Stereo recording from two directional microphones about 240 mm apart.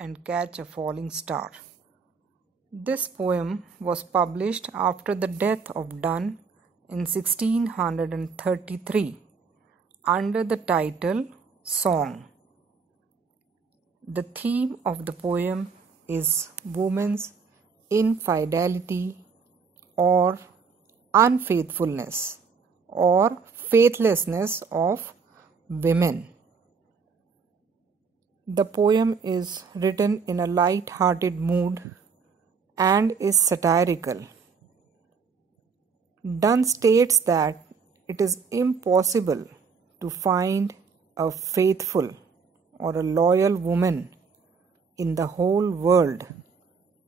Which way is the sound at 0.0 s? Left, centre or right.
Centre.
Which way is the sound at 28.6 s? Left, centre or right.
Centre.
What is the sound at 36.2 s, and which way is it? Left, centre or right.
A woman's voice, centre.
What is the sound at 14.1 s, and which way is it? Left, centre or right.
A woman's voice, centre.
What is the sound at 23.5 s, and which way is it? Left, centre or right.
Speech, centre.